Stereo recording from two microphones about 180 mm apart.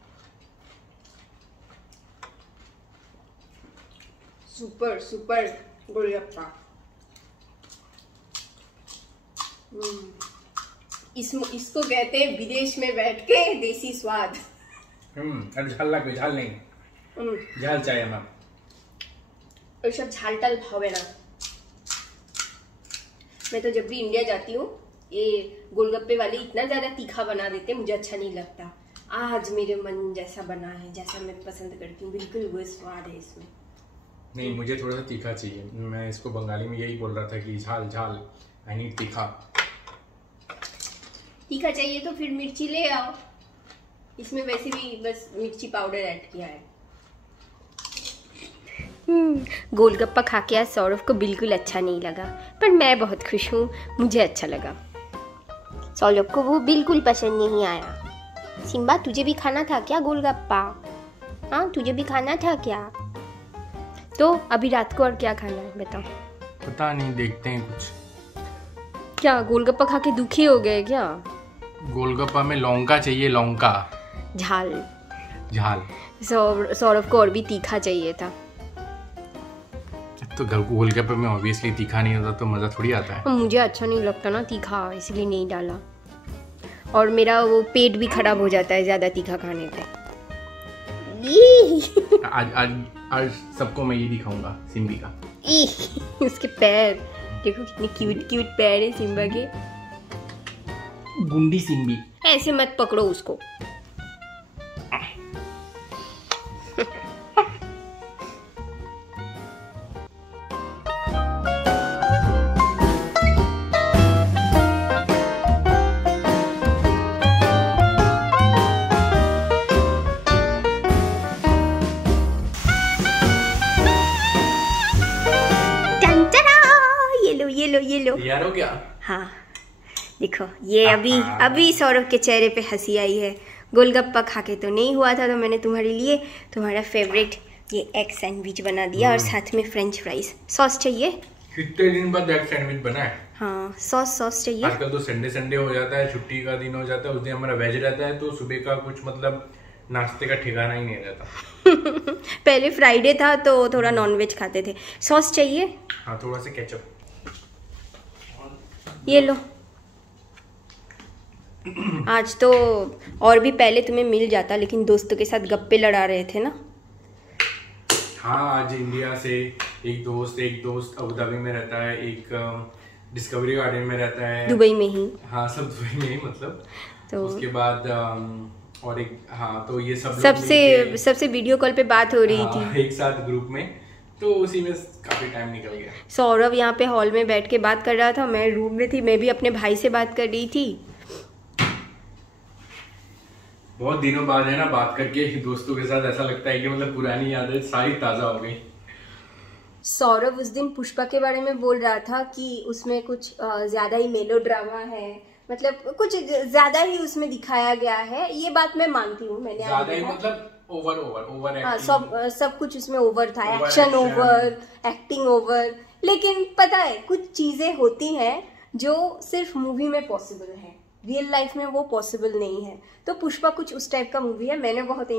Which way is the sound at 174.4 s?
Centre (ahead or behind).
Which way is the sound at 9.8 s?
10° right (ahead or behind).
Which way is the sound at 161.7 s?
Centre (ahead or behind).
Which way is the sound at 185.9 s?
Centre (ahead or behind).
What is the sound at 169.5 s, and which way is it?
Speech, 5° right (ahead or behind).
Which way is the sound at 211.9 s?
20° left (ahead or behind).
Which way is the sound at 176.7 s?
Centre (ahead or behind).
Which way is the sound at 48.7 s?
Centre (ahead or behind).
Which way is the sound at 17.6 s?
15° right (ahead or behind).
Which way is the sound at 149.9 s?
Centre (ahead or behind).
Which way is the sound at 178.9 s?
Centre (ahead or behind).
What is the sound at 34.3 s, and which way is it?
Speech, 15° right (ahead or behind).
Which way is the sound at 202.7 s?
20° left (ahead or behind).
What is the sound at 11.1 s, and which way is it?
A woman's voice, 5° left (ahead or behind).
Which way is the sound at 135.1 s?
Centre (ahead or behind).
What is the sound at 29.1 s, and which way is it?
A woman's voice, 5° left (ahead or behind).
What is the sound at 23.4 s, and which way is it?
A woman's voice, centre (ahead or behind).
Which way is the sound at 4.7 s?
5° left (ahead or behind).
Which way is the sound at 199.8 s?
25° left (ahead or behind).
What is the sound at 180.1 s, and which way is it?
A woman's voice, centre (ahead or behind).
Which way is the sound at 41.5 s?
10° left (ahead or behind).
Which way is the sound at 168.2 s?
10° right (ahead or behind).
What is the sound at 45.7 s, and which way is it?
A woman's voice, 5° left (ahead or behind).